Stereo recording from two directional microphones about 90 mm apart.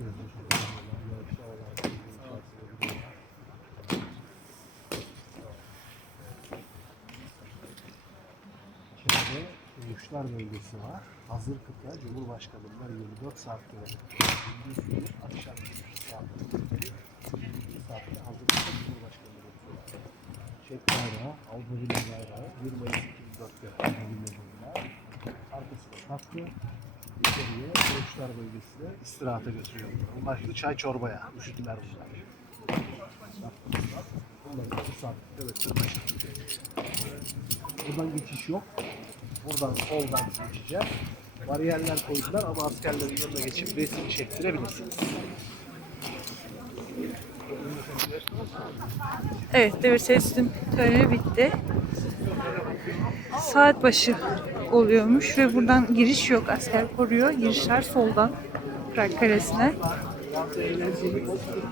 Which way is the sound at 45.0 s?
40° left (ahead or behind).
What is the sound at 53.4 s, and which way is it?
Speech, 5° right (ahead or behind).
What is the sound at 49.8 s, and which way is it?
Speech, 15° left (ahead or behind).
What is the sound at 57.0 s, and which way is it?
Speech, 55° right (ahead or behind).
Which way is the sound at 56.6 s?
40° right (ahead or behind).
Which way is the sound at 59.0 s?
10° right (ahead or behind).